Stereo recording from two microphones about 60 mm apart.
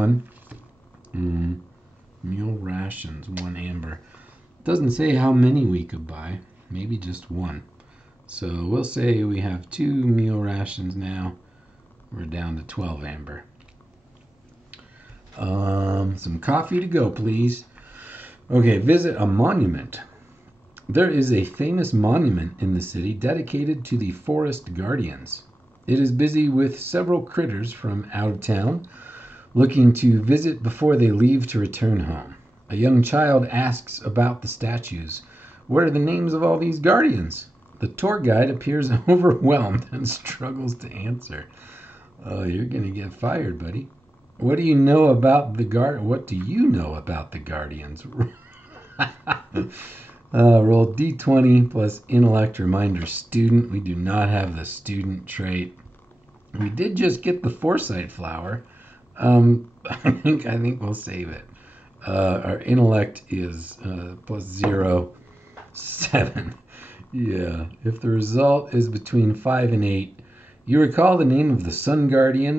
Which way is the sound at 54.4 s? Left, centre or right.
Right.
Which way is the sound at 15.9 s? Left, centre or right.
Right.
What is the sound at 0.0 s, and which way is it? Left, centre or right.
Boiling, right.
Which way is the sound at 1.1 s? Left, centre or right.
Right.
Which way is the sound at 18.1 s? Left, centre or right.
Right.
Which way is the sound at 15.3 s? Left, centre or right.
Right.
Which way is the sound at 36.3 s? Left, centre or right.
Right.